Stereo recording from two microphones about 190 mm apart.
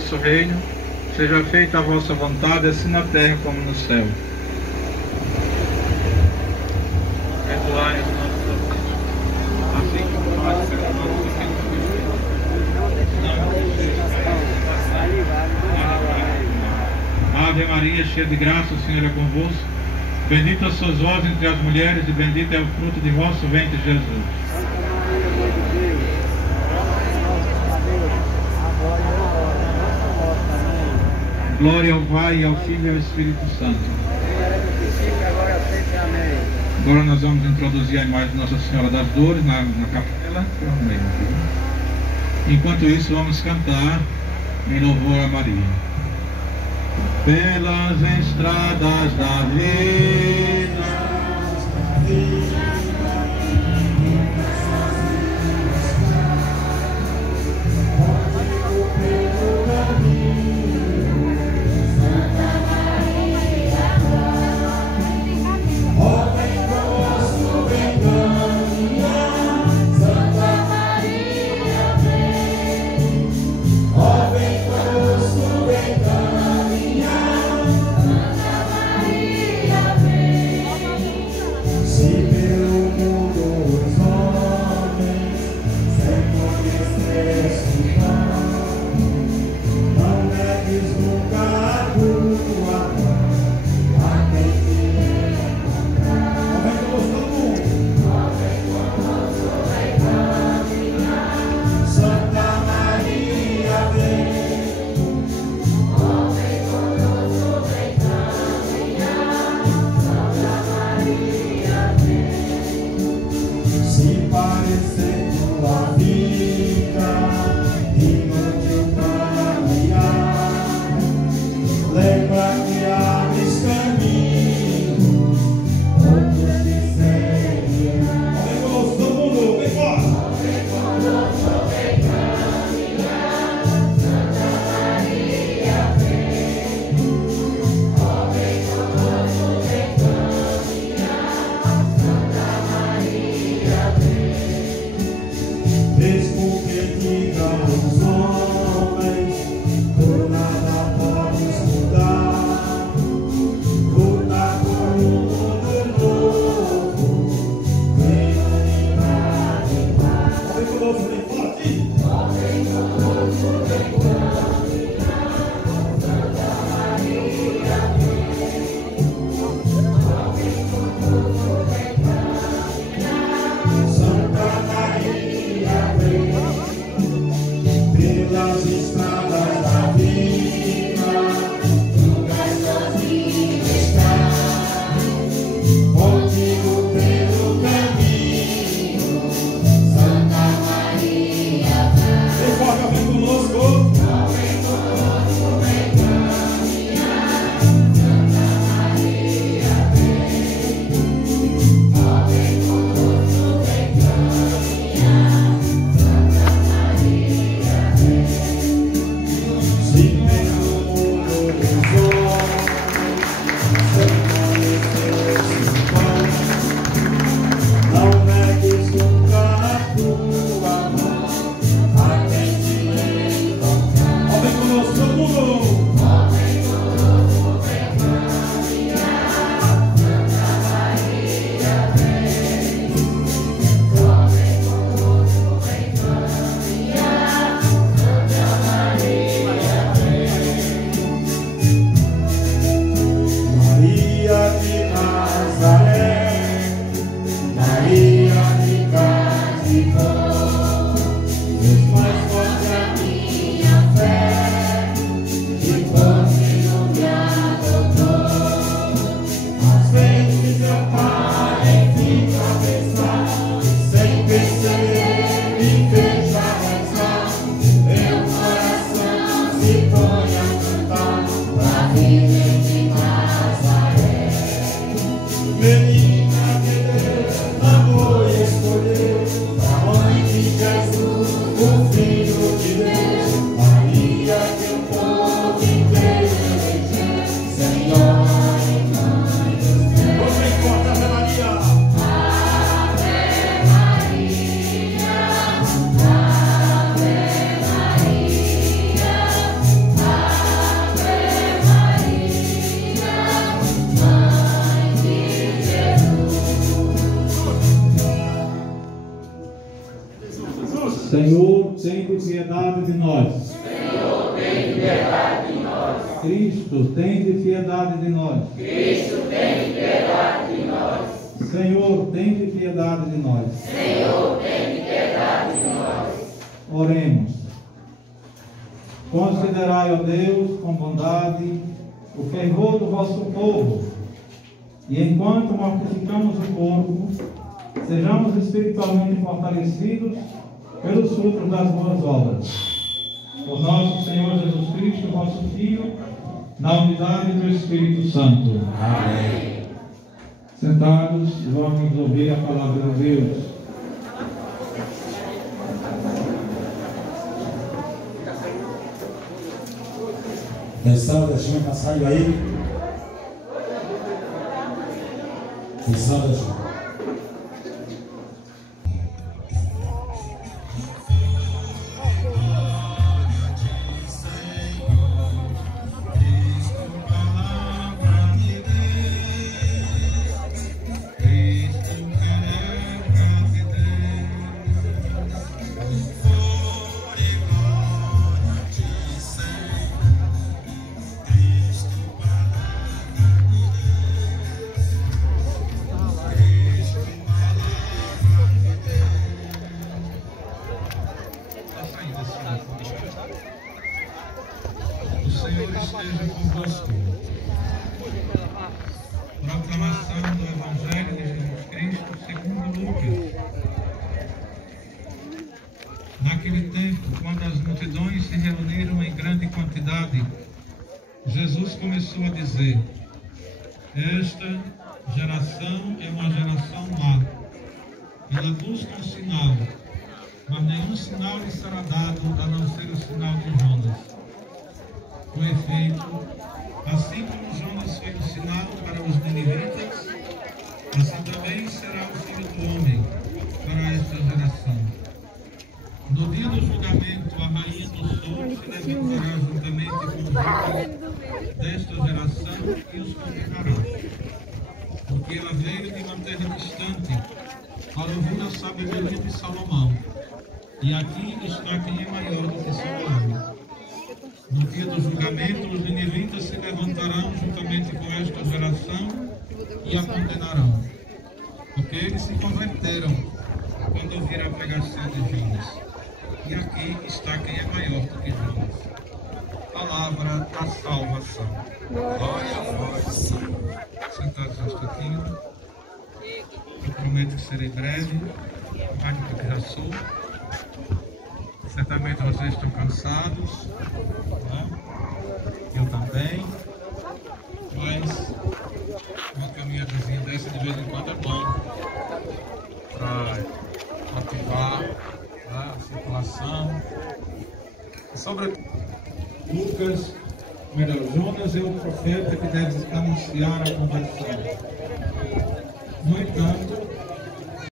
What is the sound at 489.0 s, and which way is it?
Speech, 60° left (ahead or behind).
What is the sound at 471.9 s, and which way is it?
Speech, 10° right (ahead or behind).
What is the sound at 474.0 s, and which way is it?
Speech, 50° right (ahead or behind).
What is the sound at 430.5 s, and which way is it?
A man's voice, 25° left (ahead or behind).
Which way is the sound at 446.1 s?
15° right (ahead or behind).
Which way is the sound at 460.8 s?
30° left (ahead or behind).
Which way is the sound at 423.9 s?
50° left (ahead or behind).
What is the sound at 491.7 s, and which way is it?
Speech, 70° left (ahead or behind).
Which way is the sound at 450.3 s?
30° right (ahead or behind).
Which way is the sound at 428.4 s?
45° left (ahead or behind).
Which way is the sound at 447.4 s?
30° left (ahead or behind).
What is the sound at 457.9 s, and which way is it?
Speech, 25° left (ahead or behind).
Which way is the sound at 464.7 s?
50° left (ahead or behind).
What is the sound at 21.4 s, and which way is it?
A man's voice, 40° left (ahead or behind).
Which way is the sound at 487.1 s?
45° left (ahead or behind).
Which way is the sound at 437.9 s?
65° right (ahead or behind).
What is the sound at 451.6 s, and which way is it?
Speech, 65° left (ahead or behind).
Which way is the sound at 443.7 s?
65° right (ahead or behind).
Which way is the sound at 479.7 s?
25° right (ahead or behind).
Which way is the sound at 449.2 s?
65° left (ahead or behind).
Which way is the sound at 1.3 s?
10° left (ahead or behind).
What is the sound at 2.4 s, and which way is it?
A man's voice, 45° left (ahead or behind).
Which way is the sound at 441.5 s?
60° right (ahead or behind).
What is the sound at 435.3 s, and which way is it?
A man's voice, 20° right (ahead or behind).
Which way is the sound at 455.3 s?
65° left (ahead or behind).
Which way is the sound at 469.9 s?
30° left (ahead or behind).